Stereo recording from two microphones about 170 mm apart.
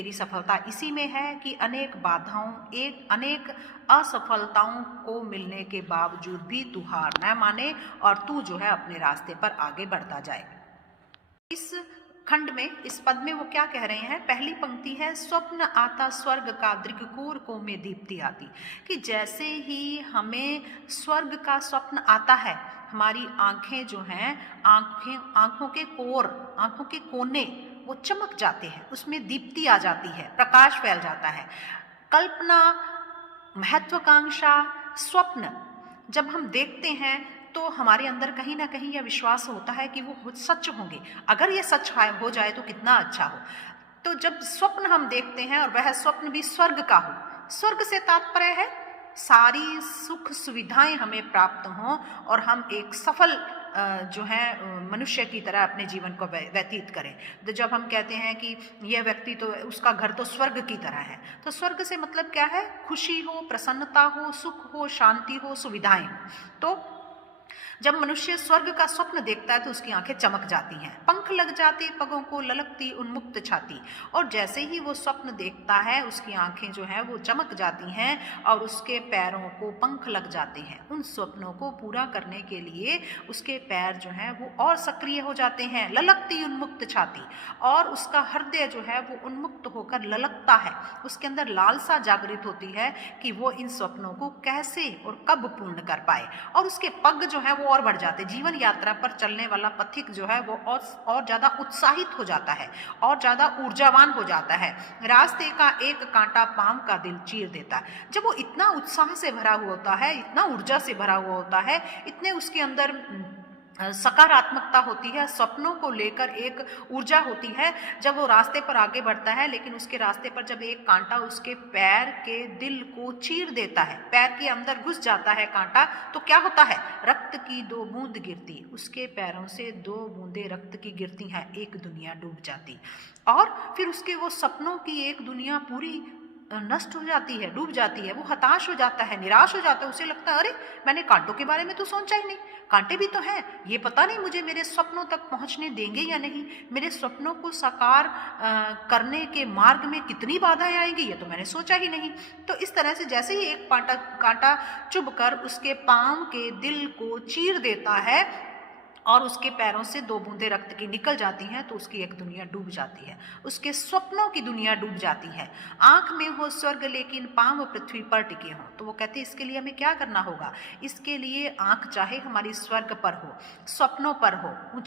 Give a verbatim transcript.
मेरी सफलता इसी में है कि अनेक बाधाओं एक अनेक असफलताओं को मिलने के बावजूद भी तू हार न माने और तू जो है अपने रास्ते पर आगे बढ़ता जाए। इस खंड में, इस पद में वो क्या कह रहे हैं? पहली पंक्ति है, स्वप्न आता स्वर्ग का दृक्कोर को में दीप्ति आती, कि जैसे ही हमें स्वर्ग का स्वप्न आता है, हमारी आंखें जो हैं, आंखें आंखों के कोर, आंखों के कोने वो चमक जाते हैं, उसमें दीप्ति आ जाती है, प्रकाश फैल जाता है। कल्पना, महत्वाकांक्षा, स्वप्न जब हम देखते हैं तो हमारे अंदर कहीं ना कहीं यह विश्वास होता है कि वो सच होंगे। अगर ये सच हो जाए तो कितना अच्छा हो। तो जब स्वप्न हम देखते हैं और वह स्वप्न भी स्वर्ग का हो, स्वर्ग से तात्पर्य है सारी सुख सुविधाएं हमें प्राप्त हों और हम एक सफल जो है मनुष्य की तरह अपने जीवन को व्यतीत करें। तो जब हम कहते हैं कि यह व्यक्ति तो उसका घर तो स्वर्ग की तरह है, तो स्वर्ग से मतलब क्या है? खुशी हो, प्रसन्नता हो, सुख हो, शांति हो, सुविधाएं हो। तो जब मनुष्य स्वर्ग का स्वप्न देखता है तो उसकी आंखें चमक जाती हैं, पंख लग जाते पगों को, ललकती उन्मुक्त छाती। और जैसे ही वो स्वप्न देखता है उसकी आंखें जो हैं वो चमक जाती हैं और उसके पैरों को पंख लग जाते हैं। उन स्वप्नों को पूरा करने के लिए उसके पैर जो हैं वो और सक्रिय हो जाते हैं, ललकती उन्मुक्त छाती, और उसका हृदय जो है वो उन्मुक्त होकर ललकता है। उसके अंदर लालसा जागृत होती है कि वो इन स्वप्नों को कैसे और कब पूर्ण कर पाए। और उसके पग जो है वो और बढ़ जाते, जीवन यात्रा पर चलने वाला पथिक जो है वो और और ज्यादा उत्साहित हो जाता है और ज्यादा ऊर्जावान हो जाता है। रास्ते का एक कांटा पांव का दिल चीर देता है। जब वो इतना उत्साह से भरा हुआ होता है, इतना ऊर्जा से भरा हुआ होता है, इतने उसके अंदर सकारात्मकता होती है, सपनों को लेकर एक ऊर्जा होती है, जब वो रास्ते पर आगे बढ़ता है। लेकिन उसके रास्ते पर जब एक कांटा उसके पैर के दिल को चीर देता है, पैर के अंदर घुस जाता है कांटा, तो क्या होता है? रक्त की दो बूंद गिरती, उसके पैरों से दो बूंदे रक्त की गिरती हैं, एक दुनिया डूब जाती। और फिर उसके वो सपनों की एक दुनिया पूरी नष्ट हो जाती है, डूब जाती है। वो हताश हो जाता है, निराश हो जाता है। उसे लगता है अरे मैंने कांटों के बारे में तो सोचा ही नहीं, कांटे भी तो हैं, ये पता नहीं मुझे मेरे सपनों तक पहुंचने देंगे या नहीं, मेरे सपनों को साकार आ, करने के मार्ग में कितनी बाधाएं आएंगी, ये तो मैंने सोचा ही नहीं। तो इस तरह से जैसे ही एक कांटा कांटा चुभकर उसके पांव के दिल को चीर देता है और उसके पैरों से दो बूंदे रक्त की निकल जाती हैं, तो उसकी एक दुनिया डूब जाती है, उसके स्वप्नों की दुनिया डूब जाती है। आंख में हो स्वर्ग लेकिन पांव पृथ्वी पर टिके हों। तो वो कहते हैं इसके लिए हमें क्या करना होगा? इसके लिए आंख चाहे हमारी स्वर्ग पर हो, स्वप्नों पर हो,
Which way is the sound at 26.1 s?
50° left (ahead or behind).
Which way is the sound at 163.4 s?
50° left (ahead or behind).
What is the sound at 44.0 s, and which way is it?
A woman's voice, 50° left (ahead or behind).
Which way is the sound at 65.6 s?
50° left (ahead or behind).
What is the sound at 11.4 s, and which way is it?
A woman's voice, 50° left (ahead or behind).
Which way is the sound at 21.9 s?
45° left (ahead or behind).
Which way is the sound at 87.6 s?
50° left (ahead or behind).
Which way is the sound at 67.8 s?
50° left (ahead or behind).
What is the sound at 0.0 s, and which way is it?
A woman's voice, 45° left (ahead or behind).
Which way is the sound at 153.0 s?
50° left (ahead or behind).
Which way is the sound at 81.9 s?
50° left (ahead or behind).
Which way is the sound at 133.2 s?
50° left (ahead or behind).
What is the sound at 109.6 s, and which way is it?
A woman's voice, 50° left (ahead or behind).